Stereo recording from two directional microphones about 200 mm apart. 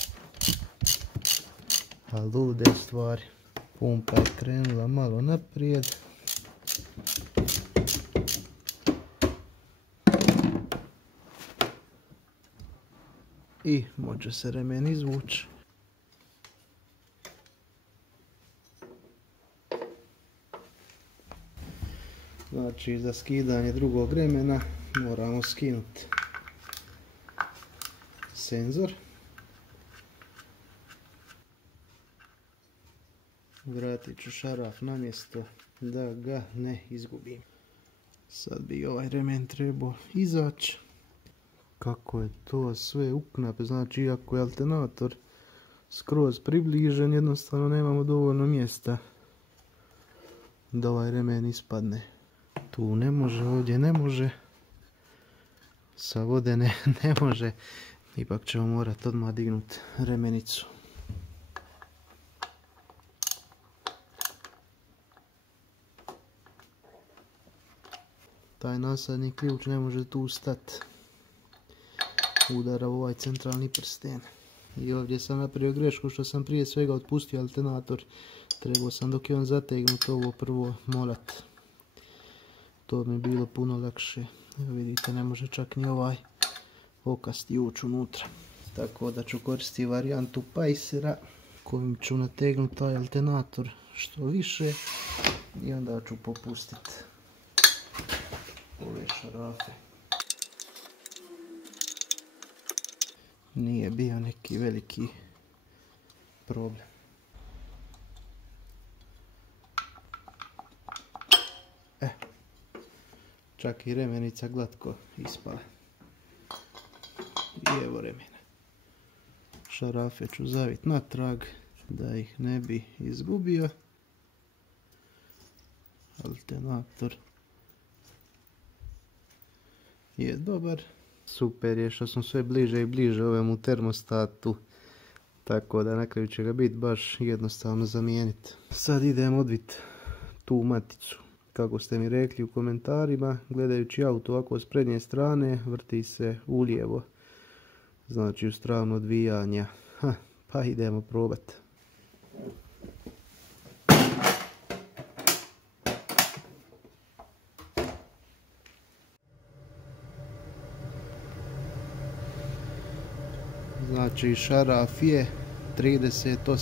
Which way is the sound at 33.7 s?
45° left (ahead or behind).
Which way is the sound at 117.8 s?
35° left (ahead or behind).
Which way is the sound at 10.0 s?
55° left (ahead or behind).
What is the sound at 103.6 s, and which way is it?
Speech, 45° left (ahead or behind).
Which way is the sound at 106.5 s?
40° left (ahead or behind).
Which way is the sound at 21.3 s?
55° left (ahead or behind).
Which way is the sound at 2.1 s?
15° right (ahead or behind).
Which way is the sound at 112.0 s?
45° left (ahead or behind).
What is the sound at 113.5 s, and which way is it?
Speech, 45° left (ahead or behind).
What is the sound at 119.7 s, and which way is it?
Speech, 40° left (ahead or behind).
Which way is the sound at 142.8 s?
10° left (ahead or behind).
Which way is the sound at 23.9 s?
40° left (ahead or behind).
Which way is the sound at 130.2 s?
45° left (ahead or behind).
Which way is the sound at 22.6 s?
40° left (ahead or behind).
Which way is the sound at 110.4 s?
10° left (ahead or behind).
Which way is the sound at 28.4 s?
40° left (ahead or behind).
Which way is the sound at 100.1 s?
Centre (ahead or behind).